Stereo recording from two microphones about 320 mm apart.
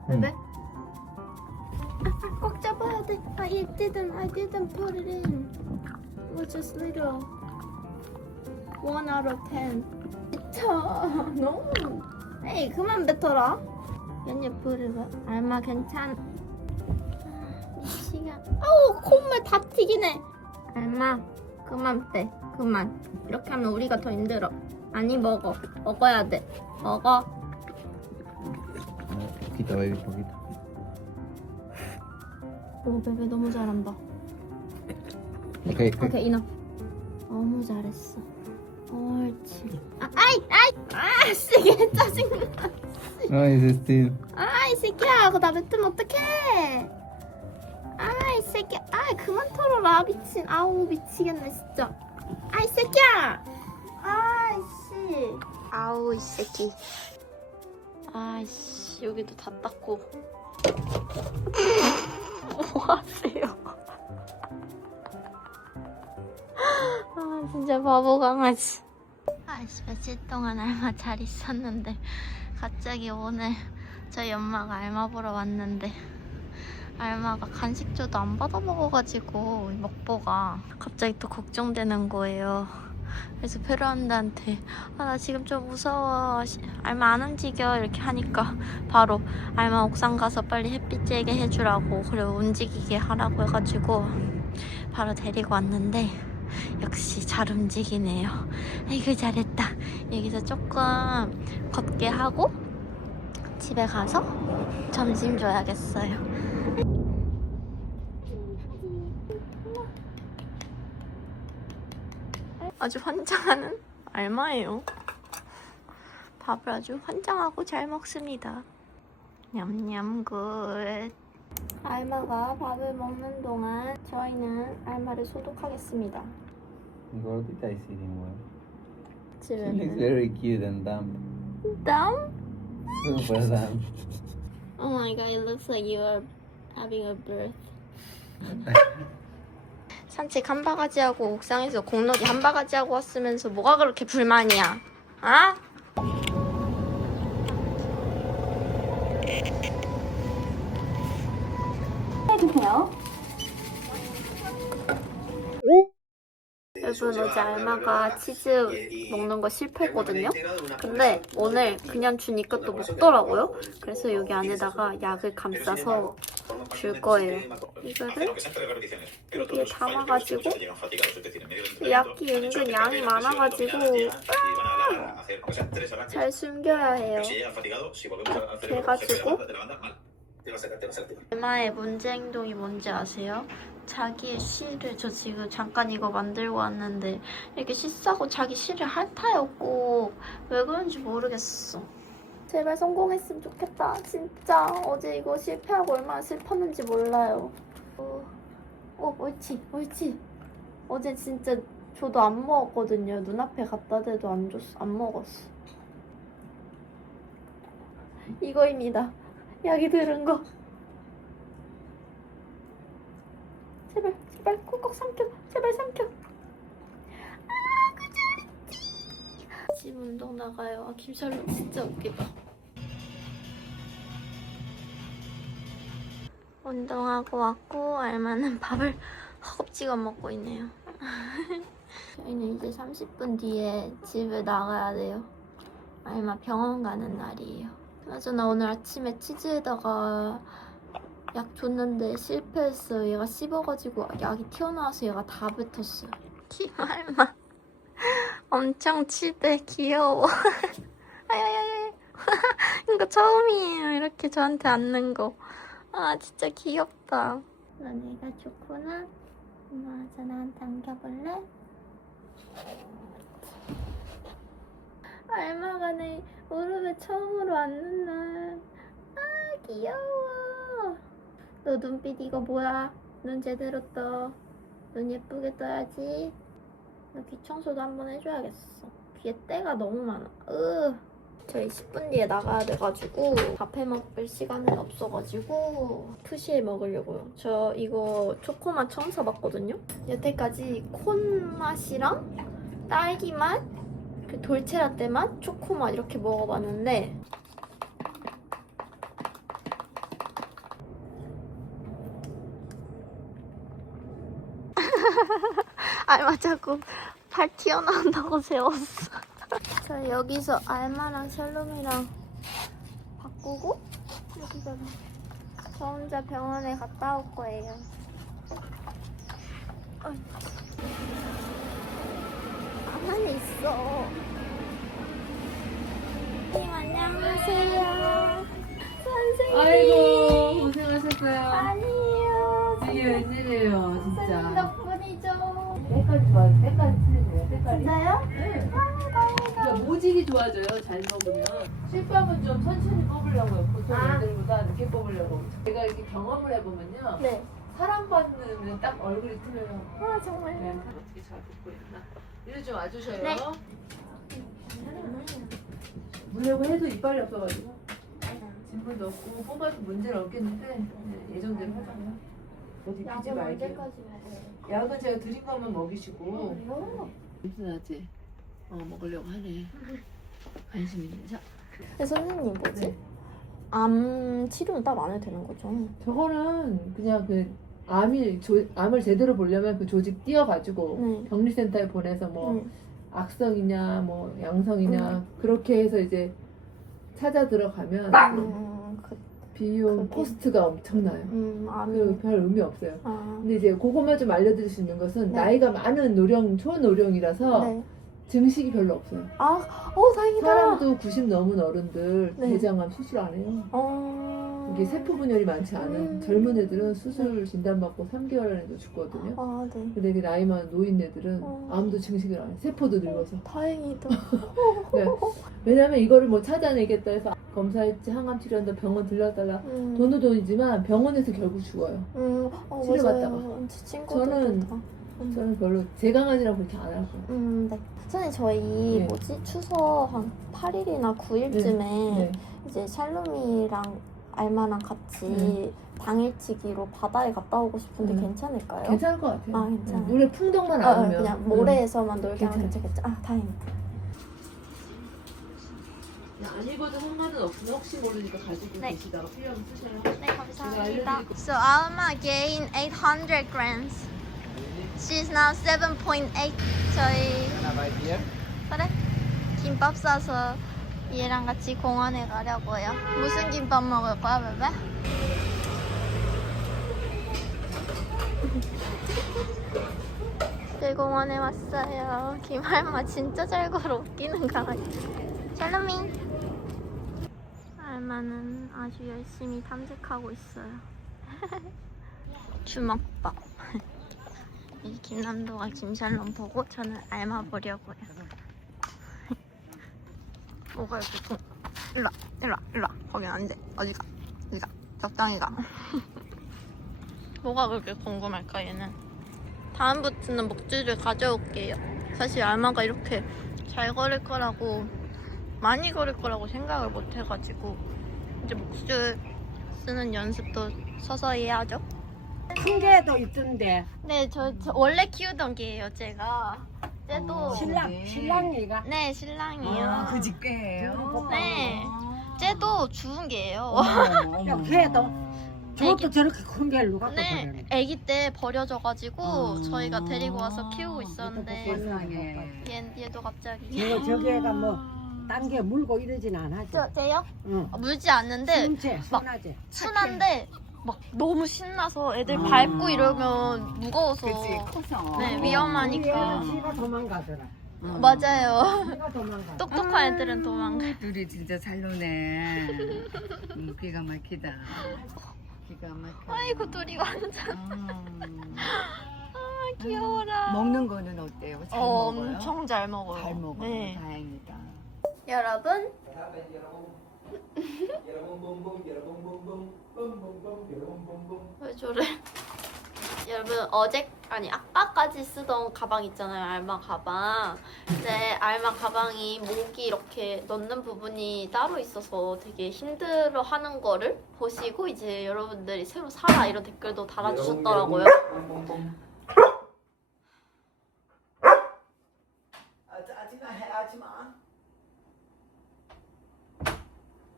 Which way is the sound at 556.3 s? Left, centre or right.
Centre.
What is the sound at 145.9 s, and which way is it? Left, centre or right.
Vehicle, centre.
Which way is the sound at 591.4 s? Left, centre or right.
Centre.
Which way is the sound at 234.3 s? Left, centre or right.
Centre.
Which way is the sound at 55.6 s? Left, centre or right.
Centre.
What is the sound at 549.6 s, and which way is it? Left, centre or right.
A woman's voice, centre.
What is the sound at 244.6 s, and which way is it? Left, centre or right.
Speech, centre.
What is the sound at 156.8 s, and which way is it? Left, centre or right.
Speech, centre.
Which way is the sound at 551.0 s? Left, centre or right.
Left.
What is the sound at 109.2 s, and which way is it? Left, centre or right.
Music, centre.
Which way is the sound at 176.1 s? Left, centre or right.
Centre.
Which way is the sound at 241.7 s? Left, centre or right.
Centre.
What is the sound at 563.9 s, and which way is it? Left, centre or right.
Speech, left.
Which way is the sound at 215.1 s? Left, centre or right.
Centre.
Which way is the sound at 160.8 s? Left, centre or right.
Centre.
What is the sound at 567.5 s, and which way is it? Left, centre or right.
A woman's voice, centre.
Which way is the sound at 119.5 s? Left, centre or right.
Centre.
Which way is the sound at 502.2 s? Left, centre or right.
Centre.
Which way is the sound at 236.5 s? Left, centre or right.
Centre.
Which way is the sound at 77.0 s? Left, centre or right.
Centre.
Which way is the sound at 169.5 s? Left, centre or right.
Centre.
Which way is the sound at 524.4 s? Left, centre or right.
Right.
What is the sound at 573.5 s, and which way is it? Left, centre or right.
A woman's voice, centre.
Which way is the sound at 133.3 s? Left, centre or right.
Centre.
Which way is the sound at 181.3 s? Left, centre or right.
Centre.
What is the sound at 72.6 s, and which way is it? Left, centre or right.
A woman's voice, centre.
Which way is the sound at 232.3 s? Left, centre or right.
Centre.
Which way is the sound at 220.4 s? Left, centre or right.
Centre.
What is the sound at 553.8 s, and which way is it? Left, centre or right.
Speech, left.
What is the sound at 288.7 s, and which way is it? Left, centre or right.
A woman's voice, centre.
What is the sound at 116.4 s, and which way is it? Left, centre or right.
A woman's voice, centre.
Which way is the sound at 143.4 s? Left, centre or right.
Centre.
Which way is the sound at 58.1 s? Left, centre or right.
Centre.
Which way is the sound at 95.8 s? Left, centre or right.
Centre.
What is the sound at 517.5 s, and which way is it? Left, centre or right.
Speech, right.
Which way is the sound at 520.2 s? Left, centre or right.
Left.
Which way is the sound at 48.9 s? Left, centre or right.
Centre.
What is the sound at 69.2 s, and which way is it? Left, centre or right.
A woman's voice, centre.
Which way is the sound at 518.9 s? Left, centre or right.
Centre.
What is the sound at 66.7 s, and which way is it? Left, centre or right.
Gasp, centre.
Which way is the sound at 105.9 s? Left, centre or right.
Centre.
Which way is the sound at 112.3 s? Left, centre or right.
Centre.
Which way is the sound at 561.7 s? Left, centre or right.
Centre.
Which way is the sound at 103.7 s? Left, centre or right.
Centre.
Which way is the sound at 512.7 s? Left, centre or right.
Right.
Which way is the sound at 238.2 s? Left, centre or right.
Centre.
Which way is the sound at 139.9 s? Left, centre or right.
Centre.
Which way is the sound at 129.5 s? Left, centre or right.
Centre.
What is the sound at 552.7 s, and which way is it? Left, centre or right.
A woman's voice, centre.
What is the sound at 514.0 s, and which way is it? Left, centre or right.
A woman's voice, centre.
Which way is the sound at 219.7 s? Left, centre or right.
Centre.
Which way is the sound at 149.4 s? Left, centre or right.
Centre.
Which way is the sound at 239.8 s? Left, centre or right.
Centre.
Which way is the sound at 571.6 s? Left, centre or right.
Centre.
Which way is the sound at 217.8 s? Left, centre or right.
Centre.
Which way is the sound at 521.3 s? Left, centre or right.
Centre.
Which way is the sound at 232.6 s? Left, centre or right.
Centre.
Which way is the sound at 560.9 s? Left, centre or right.
Left.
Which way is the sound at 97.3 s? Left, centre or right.
Centre.